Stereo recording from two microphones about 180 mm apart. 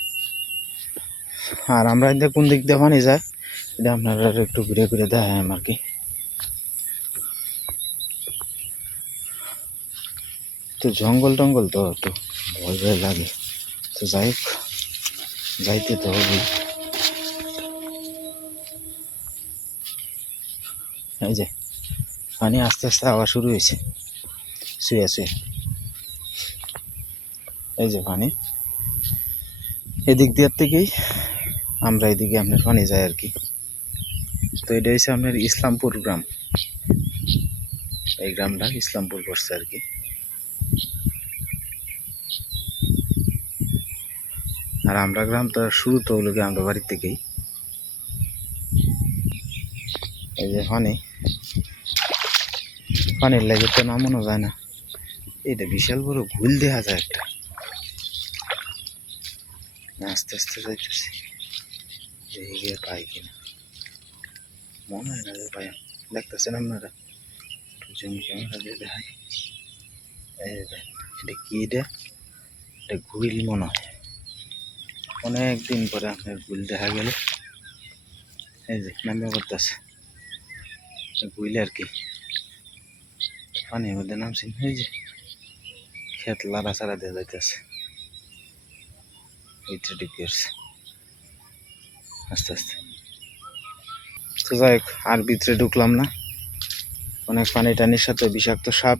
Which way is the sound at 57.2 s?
5° right (ahead or behind).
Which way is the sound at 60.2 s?
15° left (ahead or behind).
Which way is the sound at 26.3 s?
20° left (ahead or behind).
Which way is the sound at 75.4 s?
10° left (ahead or behind).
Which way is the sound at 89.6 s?
10° left (ahead or behind).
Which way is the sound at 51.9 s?
10° left (ahead or behind).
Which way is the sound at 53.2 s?
15° left (ahead or behind).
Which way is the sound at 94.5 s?
10° left (ahead or behind).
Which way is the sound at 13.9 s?
20° left (ahead or behind).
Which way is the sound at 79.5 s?
10° left (ahead or behind).